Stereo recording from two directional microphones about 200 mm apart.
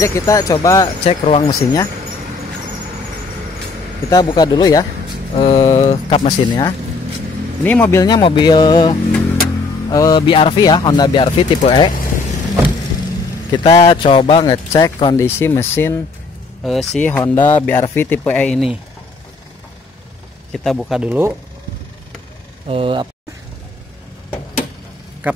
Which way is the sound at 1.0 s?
30° left (ahead or behind).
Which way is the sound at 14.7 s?
15° left (ahead or behind).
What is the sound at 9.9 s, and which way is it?
Speech, 20° left (ahead or behind).